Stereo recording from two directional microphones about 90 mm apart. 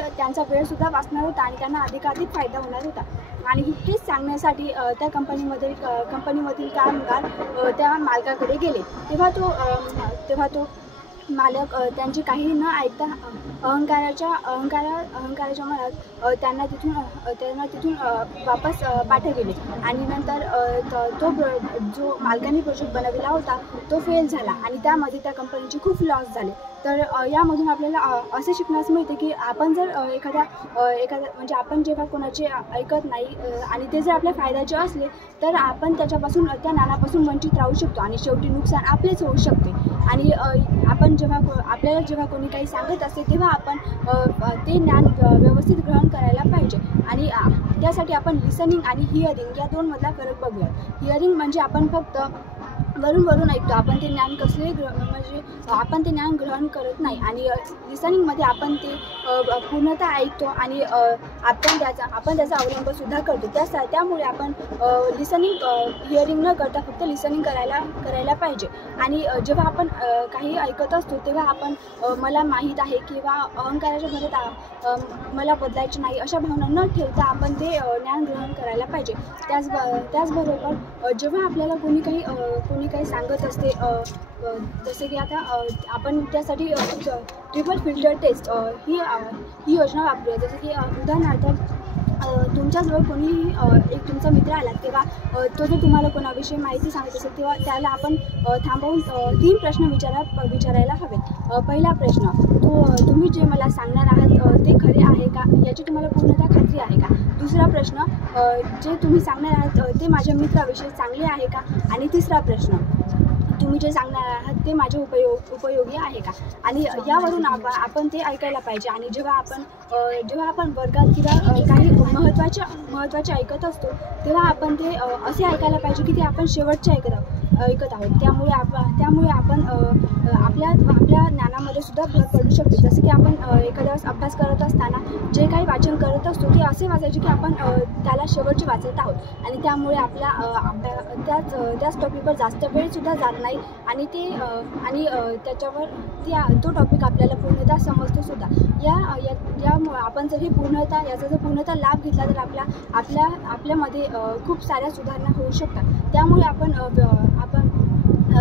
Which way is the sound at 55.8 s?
40° right (ahead or behind).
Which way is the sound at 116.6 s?
30° right (ahead or behind).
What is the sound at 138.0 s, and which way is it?
A woman's voice, 50° right (ahead or behind).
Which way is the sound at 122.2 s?
40° right (ahead or behind).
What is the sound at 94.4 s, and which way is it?
A woman's voice, 35° right (ahead or behind).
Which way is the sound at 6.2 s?
35° right (ahead or behind).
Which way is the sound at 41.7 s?
40° right (ahead or behind).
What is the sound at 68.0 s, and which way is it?
A woman's voice, 40° right (ahead or behind).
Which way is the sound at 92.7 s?
35° right (ahead or behind).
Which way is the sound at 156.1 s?
40° right (ahead or behind).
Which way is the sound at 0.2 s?
40° right (ahead or behind).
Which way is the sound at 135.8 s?
45° right (ahead or behind).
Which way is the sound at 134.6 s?
45° right (ahead or behind).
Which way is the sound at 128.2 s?
40° right (ahead or behind).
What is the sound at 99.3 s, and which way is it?
A woman's voice, 40° right (ahead or behind).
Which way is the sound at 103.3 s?
50° right (ahead or behind).